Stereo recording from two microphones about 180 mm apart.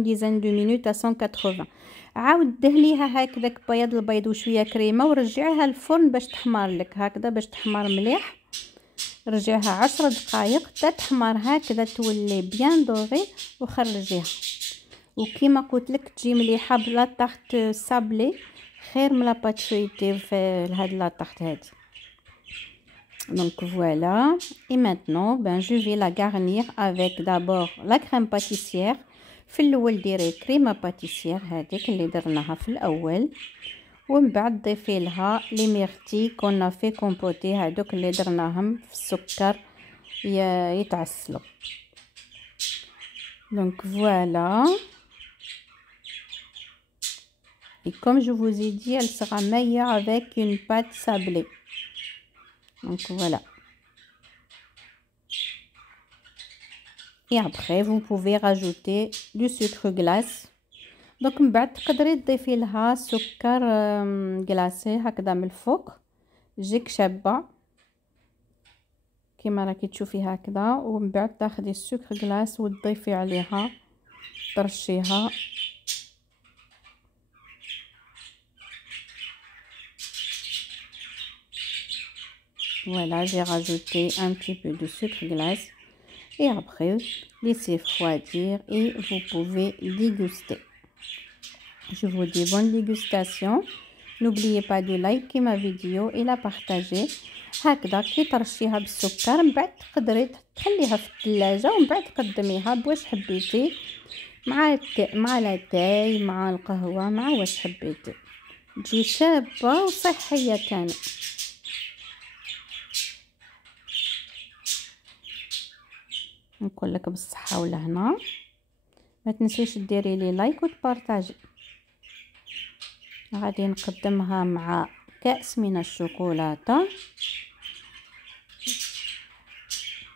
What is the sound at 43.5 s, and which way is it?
Speech, 15° left (ahead or behind).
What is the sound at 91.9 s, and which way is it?
Speech, 15° left (ahead or behind).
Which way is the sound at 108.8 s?
15° left (ahead or behind).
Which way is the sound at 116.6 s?
15° left (ahead or behind).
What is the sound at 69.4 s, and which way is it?
Speech, 15° left (ahead or behind).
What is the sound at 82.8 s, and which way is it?
Speech, 10° left (ahead or behind).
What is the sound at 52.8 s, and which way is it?
Speech, 10° left (ahead or behind).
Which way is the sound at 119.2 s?
20° left (ahead or behind).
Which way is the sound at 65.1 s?
15° left (ahead or behind).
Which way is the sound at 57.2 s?
15° left (ahead or behind).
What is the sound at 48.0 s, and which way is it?
Speech, 15° left (ahead or behind).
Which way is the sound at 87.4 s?
20° left (ahead or behind).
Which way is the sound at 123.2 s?
15° left (ahead or behind).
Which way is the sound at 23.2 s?
10° left (ahead or behind).